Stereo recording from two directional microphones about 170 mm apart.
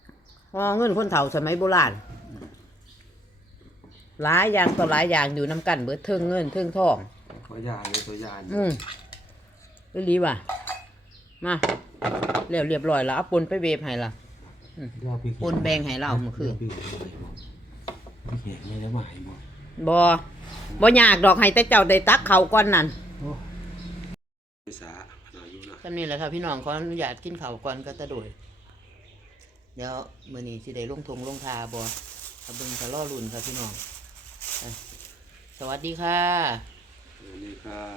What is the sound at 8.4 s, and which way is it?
Speech, 10° left (ahead or behind).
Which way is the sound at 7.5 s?
35° left (ahead or behind).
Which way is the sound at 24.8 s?
10° left (ahead or behind).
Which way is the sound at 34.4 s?
10° left (ahead or behind).